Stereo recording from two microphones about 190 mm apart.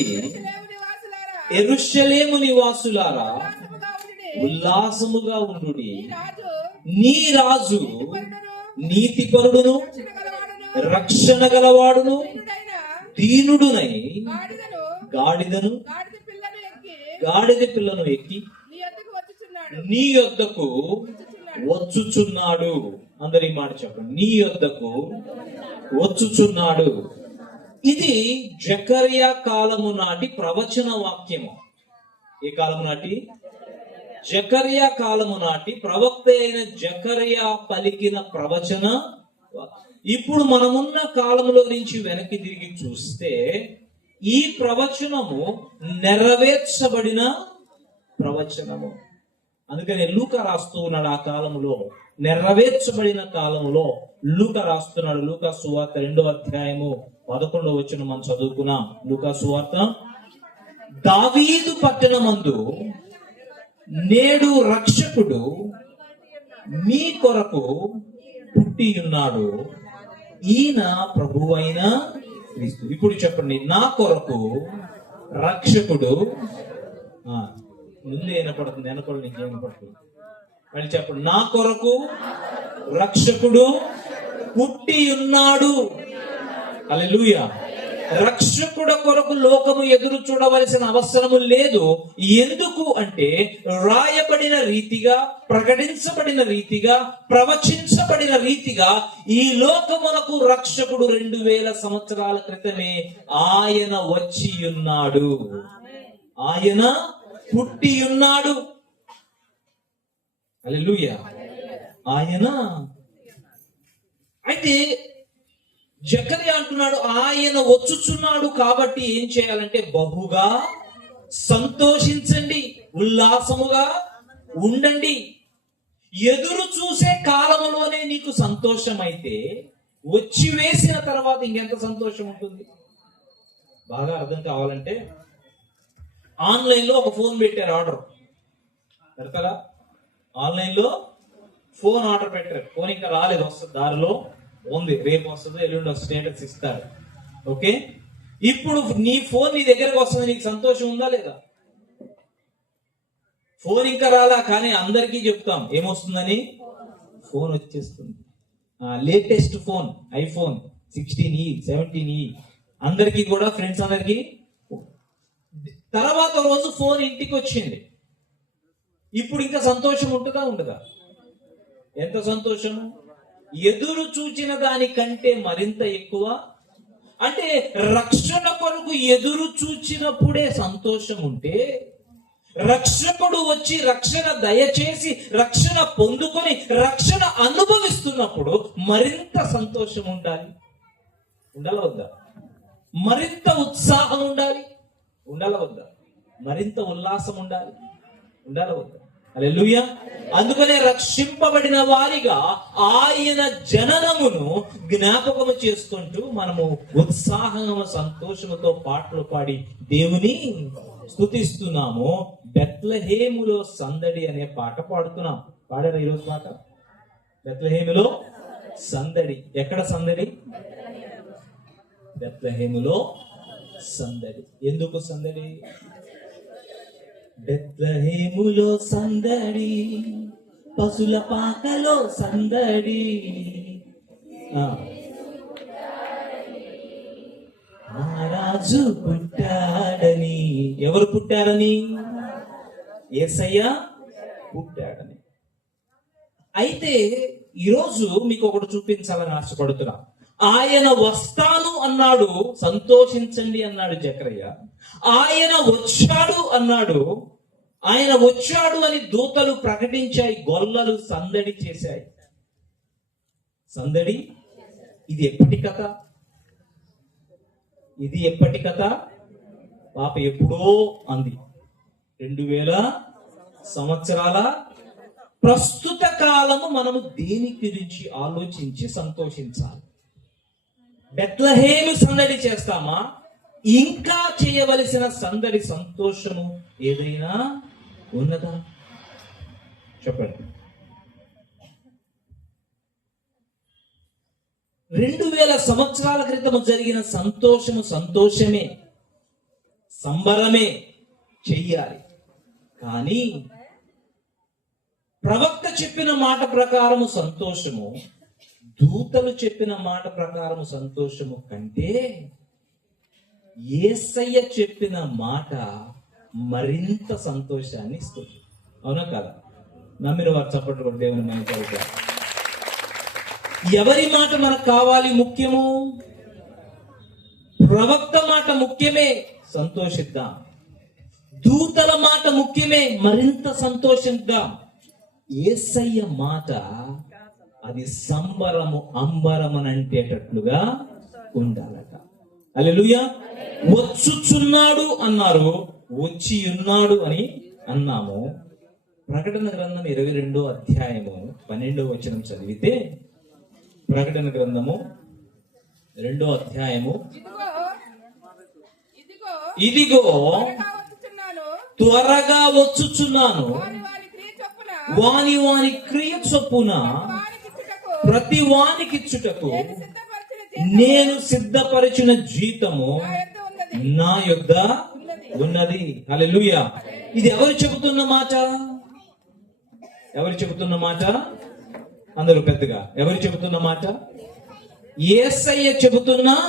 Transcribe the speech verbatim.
యెరూషలేము నివాసులారా ఉల్లాసముగా ఉండుడి, నీ రాజు నీతిపరుడును రక్షణ గలవాడును దీనుడునై గాడిదను గాడిద పిల్లను ఎక్కి నీ యొద్దకు వచ్చుచున్నాడు. అందరి మాట చెప్పండి, నీ యొద్దకు వచ్చుచున్నాడు. ఇది జకర్యా కాలము నాటి ప్రవచన వాక్యము. ఏ కాలము నాటి? జకర్యా కాలము నాటి ప్రవక్త అయిన జకర్యా పలికిన ప్రవచన. ఇప్పుడు మనమున్న కాలంలో నుంచి వెనక్కి తిరిగి చూస్తే ఈ ప్రవచనము నెరవేర్చబడిన ప్రవచనము. అందుకని లూకా రాస్తూ ఉన్నాడు ఆ కాలంలో, నెరవేర్చబడిన కాలంలో లూకా రాస్తున్నాడు. లూకా సువార్త రెండో అధ్యాయము పదకొండవ వచనం మనం చదువుకున్నాం. లూకా సువార్త, దావీదు పట్టణమందు నేడు రక్షకుడు మీ కొరకు పుట్టి ఉన్నాడు, ఈయన ప్రభువు అయిన క్రీస్తు. ఇప్పుడు చెప్పండి, నా కొరకు రక్షకుడు. ముందే వినపడుతుంది, వెనపడు నీకు వినపడుతుంది. మళ్ళీ చెప్పండి, నా కొరకు రక్షకుడు పుట్టి ఉన్నాడు. హల్లెలూయా. రక్షకుడు కొరకు లోకము ఎదురు చూడవలసిన అవసరము లేదు. ఎందుకు అంటే రాయబడిన రీతిగా, ప్రకటించబడిన రీతిగా, ప్రవచించబడిన రీతిగా ఈ లోకమునకు రక్షకుడు రెండు వేల సంవత్సరాల క్రితమే ఆయన వచ్చి ఉన్నాడు. ఆయన పుట్టి ఉన్నాడు. హల్లెలూయా. ఆయన అయితే జకర్యా అంటున్నాడు, ఆయన వచ్చుచున్నాడు కాబట్టి ఏం చేయాలంటే బహుగా సంతోషించండి, ఉల్లాసముగా ఉండండి. ఎదురు చూసే కాలంలోనే నీకు సంతోషం అయితే వచ్చి వేసిన తర్వాత ఇంకెంత సంతోషం ఉంటుంది? బాగా అర్థం కావాలంటే ఆన్లైన్ లో ఒక ఫోన్ పెట్టారు, ఆర్డర్ పెడతారా? ఆన్లైన్ లో ఫోన్ ఆర్డర్ పెట్టారు, ఫోన్ ఇంకా రాలేదు, వస్తుంది, దారిలో ఉంది, రేపు వస్తుంది, ఎల్లుండి స్టేటస్ ఇస్తారు. ఓకే, ఇప్పుడు నీ ఫోన్ నీ దగ్గరకు వస్తుంది, నీకు సంతోషం ఉందా లేదా? ఫోన్ ఇంకా రాలా, కానీ అందరికీ చెప్తాం ఏమొస్తుందని, ఫోన్ వచ్చేస్తుంది. లేటెస్ట్ ఫోన్ ఐఫోన్ సిక్స్టీన్ ఈ సెవెంటీన్ ఈ అందరికీ కూడా, ఫ్రెండ్స్ అందరికీ. తర్వాత రోజు ఫోన్ ఇంటికి వచ్చింది. ఇప్పుడు ఇంకా సంతోషం ఉంటుందా ఉండదా? ఎంత సంతోషము! ఎదురు చూచిన దానికంటే మరింత ఎక్కువ. అంటే రక్షణ కొరకు ఎదురు చూచినప్పుడే సంతోషం ఉంటే, రక్షకుడు వచ్చి రక్షణ దయచేసి రక్షణ పొందుకొని రక్షణ అనుభవిస్తున్నప్పుడు మరింత సంతోషం ఉండాలి. ఉండాలా వద్దా? మరింత ఉత్సాహం ఉండాలి. ఉండాల వద్దా? మరింత ఉల్లాసం ఉండాలి, ఉండాల వద్దా? హల్లెలూయా. అందుకనే రక్షింపబడిన వారిగా ఆయన జననమును జ్ఞాపకము చేసుకుంటూ మనము ఉత్సాహము సంతోషముతో పాటలు పాడి దేవుని స్తుతిస్తున్నాము. బెత్లెహేములో సందడి అనే పాట పాడుతున్నాం. పాడారా ఈరోజు పాట? బెత్లెహేములో సందడి. ఎక్కడ సందడి? బెత్లెహేములో సందడి. ఎందుకు సందడి? బెత్లెహేములో సందడి, పశుల పాకలో సందడి, మహారాజు పుట్టాడని. ఎవరు పుట్టారని? యేసయ్య పుట్టాడని. అయితే ఈరోజు మీకు ఒకటి చూపించాలని ఆశపడుతున్నా. ఆయన వస్తాను అన్నాడు, సంతోషించండి అన్నాడు జకరియా. ఆయన వచ్చాడు అన్నాడు, ఆయన వచ్చాడు అని దూతలు ప్రకటించాయి, గొల్లలు సందడి చేశాయి. సందడి. ఇది ఎప్పటి కథ? ఇది ఎప్పటి కథ? పాప ఎప్పుడో అంది, రెండు వేల సంవత్సరాల ప్రస్తుత కాలము. మనము దేని గురించి ఆలోచించి సంతోషించాలి? బెత్లెహేము సందడి చేస్తామా? ఇంకా చేయవలసిన సందడి, సంతోషము ఏదైనా ఉన్నదా? చెప్పండి. రెండు వేల సంవత్సరాల క్రితం జరిగిన సంతోషము సంతోషమే, సంబరమే, చెయ్యాలి. కానీ ప్రవక్త చెప్పిన మాట ప్రకారము సంతోషము, దూతలు చెప్పిన మాట ప్రకారము సంతోషము కంటే యేసయ్య చెప్పిన మాట మరింత సంతోషాన్ని ఇస్తుంది. అవునా కదా? నమ్మిన వారు చప్పట్లు కొట్టి దేవుని మహిమ. ఎవరి మాట మనకు కావాలి? ముఖ్యము ప్రవక్త మాట ముఖ్యమే, సంతోషిద్దాం. దూతల మాట ముఖ్యమే, మరింత సంతోషిద్దాం. యేసయ్య మాట అది సంబరము అంబరమనంటేటట్లుగా ఉండాలట. హల్లెలూయా. వచ్చుచున్నాడు అన్నారు, వచ్చి ఉన్నాడు అని అన్నాము. ప్రకటన గ్రంథం ఇరవై రెండో అధ్యాయము పన్నెండో వచనం చదివితే, ప్రకటన గ్రంథము రెండో అధ్యాయము, ఇదిగో త్వరగా వచ్చుచున్నాను, వాని వాని క్రియ చొప్పున ప్రతి వానికిచ్చుటకు నేను సిద్ధపరిచిన జీతము నా యొద్ద ఉన్నది. హల్లెలూయా. ఇది ఎవరు చెబుతున్న మాట? ఎవరు చెబుతున్న మాట? అందరూ పెద్దగా ఎవరు చెబుతున్న మాట? యేసయ్య చెబుతున్నా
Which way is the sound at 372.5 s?
30° right (ahead or behind).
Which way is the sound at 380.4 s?
35° right (ahead or behind).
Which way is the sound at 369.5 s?
30° right (ahead or behind).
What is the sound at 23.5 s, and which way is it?
Speech, 35° right (ahead or behind).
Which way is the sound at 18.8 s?
30° right (ahead or behind).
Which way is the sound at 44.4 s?
40° right (ahead or behind).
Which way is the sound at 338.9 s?
40° right (ahead or behind).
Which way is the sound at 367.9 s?
35° right (ahead or behind).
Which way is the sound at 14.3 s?
30° right (ahead or behind).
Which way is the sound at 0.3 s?
35° right (ahead or behind).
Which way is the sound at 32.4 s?
40° right (ahead or behind).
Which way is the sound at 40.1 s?
35° right (ahead or behind).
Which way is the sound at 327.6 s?
40° right (ahead or behind).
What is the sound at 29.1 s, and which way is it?
Speech, 35° right (ahead or behind).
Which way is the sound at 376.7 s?
35° right (ahead or behind).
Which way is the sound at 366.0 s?
40° right (ahead or behind).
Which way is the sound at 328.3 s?
35° right (ahead or behind).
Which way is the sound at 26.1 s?
40° right (ahead or behind).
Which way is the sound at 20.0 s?
40° right (ahead or behind).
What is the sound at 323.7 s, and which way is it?
A man's voice, 35° right (ahead or behind).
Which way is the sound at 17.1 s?
35° right (ahead or behind).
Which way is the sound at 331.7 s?
35° right (ahead or behind).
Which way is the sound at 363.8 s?
30° right (ahead or behind).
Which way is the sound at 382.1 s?
40° right (ahead or behind).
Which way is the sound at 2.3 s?
40° right (ahead or behind).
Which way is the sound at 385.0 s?
35° right (ahead or behind).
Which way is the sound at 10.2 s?
30° right (ahead or behind).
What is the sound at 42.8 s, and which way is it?
Speech, 15° left (ahead or behind).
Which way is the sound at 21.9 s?
40° right (ahead or behind).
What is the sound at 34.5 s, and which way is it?
Speech, 35° right (ahead or behind).